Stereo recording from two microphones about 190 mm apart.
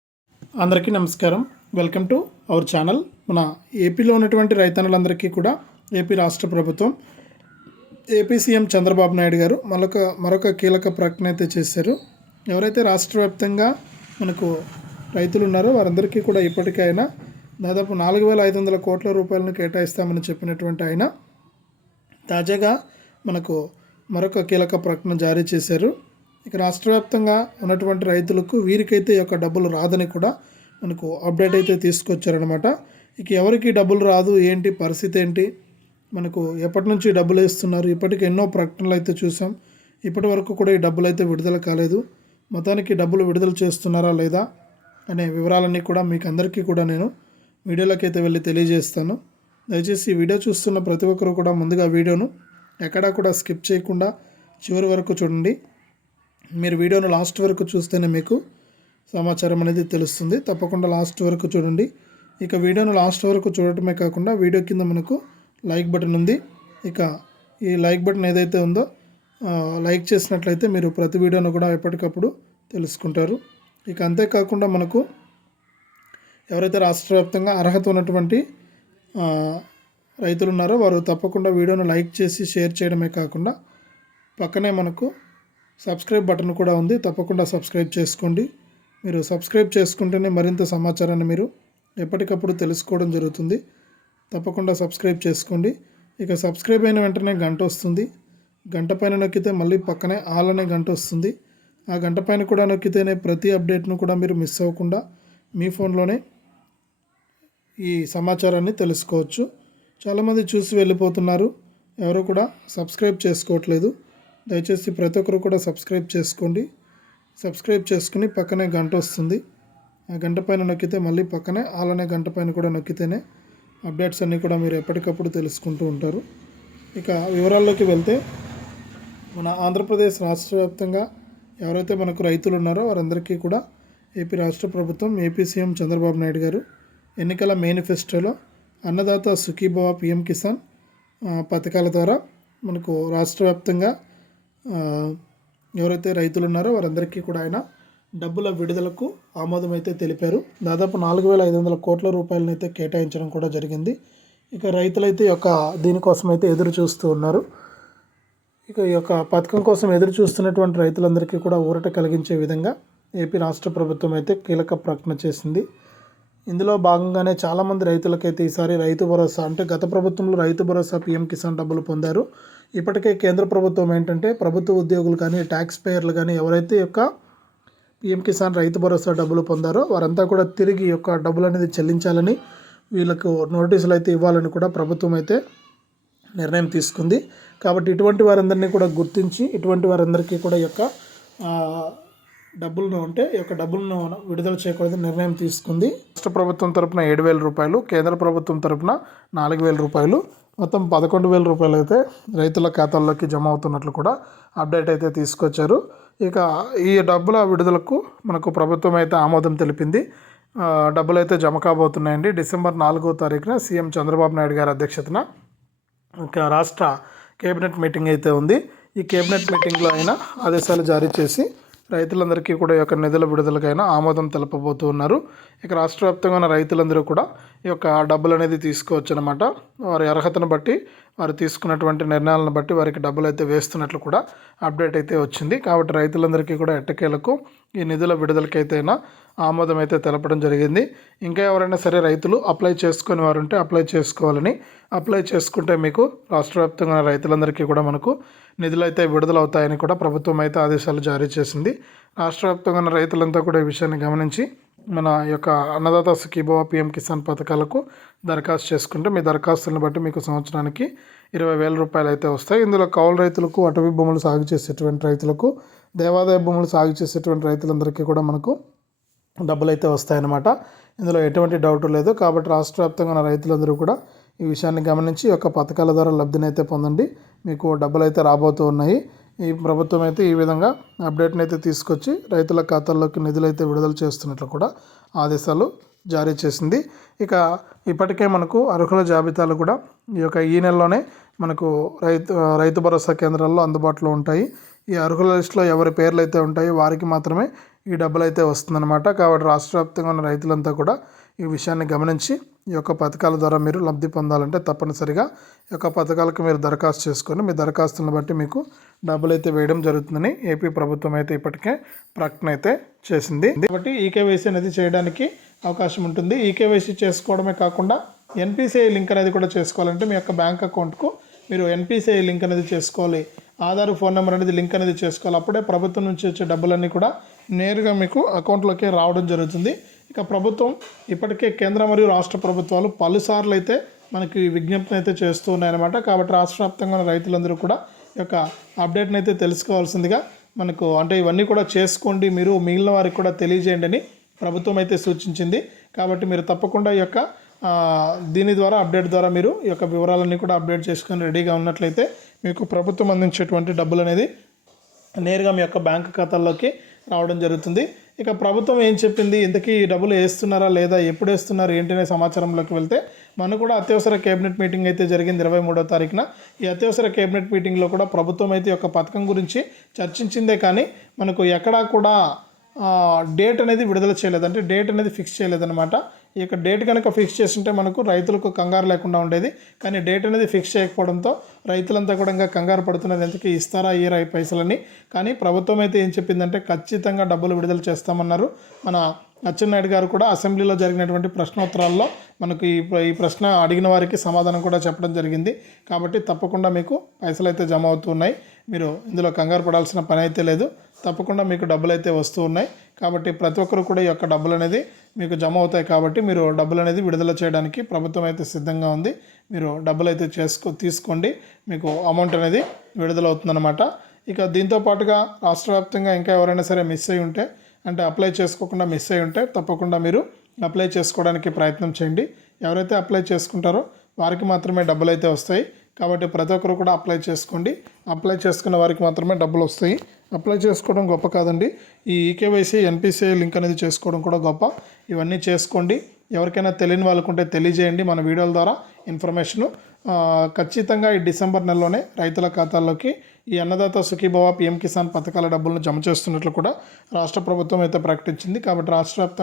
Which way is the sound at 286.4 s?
Centre (ahead or behind).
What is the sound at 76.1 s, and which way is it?
Speech, 50° left (ahead or behind).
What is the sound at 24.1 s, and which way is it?
Speech, 45° left (ahead or behind).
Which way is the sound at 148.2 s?
35° left (ahead or behind).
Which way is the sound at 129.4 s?
45° left (ahead or behind).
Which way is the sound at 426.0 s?
40° left (ahead or behind).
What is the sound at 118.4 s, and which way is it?
Speech, 50° left (ahead or behind).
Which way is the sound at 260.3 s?
Centre (ahead or behind).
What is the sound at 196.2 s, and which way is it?
Speech, centre (ahead or behind).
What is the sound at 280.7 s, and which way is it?
Speech, 25° left (ahead or behind).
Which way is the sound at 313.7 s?
40° left (ahead or behind).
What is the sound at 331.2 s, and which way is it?
Speech, 40° left (ahead or behind).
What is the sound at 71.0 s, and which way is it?
Speech, 50° left (ahead or behind).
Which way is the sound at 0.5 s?
30° left (ahead or behind).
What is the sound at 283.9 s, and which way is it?
Speech, 20° left (ahead or behind).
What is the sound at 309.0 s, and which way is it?
A man's voice, 15° left (ahead or behind).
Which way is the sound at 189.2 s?
15° left (ahead or behind).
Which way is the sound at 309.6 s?
5° left (ahead or behind).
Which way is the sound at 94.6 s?
50° left (ahead or behind).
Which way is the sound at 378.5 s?
40° left (ahead or behind).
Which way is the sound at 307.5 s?
Centre (ahead or behind).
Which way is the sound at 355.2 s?
40° left (ahead or behind).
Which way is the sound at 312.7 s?
5° left (ahead or behind).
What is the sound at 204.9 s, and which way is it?
Speech, 10° left (ahead or behind).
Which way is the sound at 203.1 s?
10° right (ahead or behind).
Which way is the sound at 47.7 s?
45° left (ahead or behind).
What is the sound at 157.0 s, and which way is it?
Speech, 25° right (ahead or behind).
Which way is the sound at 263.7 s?
15° left (ahead or behind).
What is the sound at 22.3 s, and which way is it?
Speech, 45° left (ahead or behind).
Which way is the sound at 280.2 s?
5° left (ahead or behind).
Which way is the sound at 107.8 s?
45° left (ahead or behind).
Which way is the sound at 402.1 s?
40° left (ahead or behind).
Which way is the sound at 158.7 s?
10° left (ahead or behind).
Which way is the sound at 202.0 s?
25° left (ahead or behind).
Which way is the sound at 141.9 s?
50° left (ahead or behind).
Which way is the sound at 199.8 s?
25° left (ahead or behind).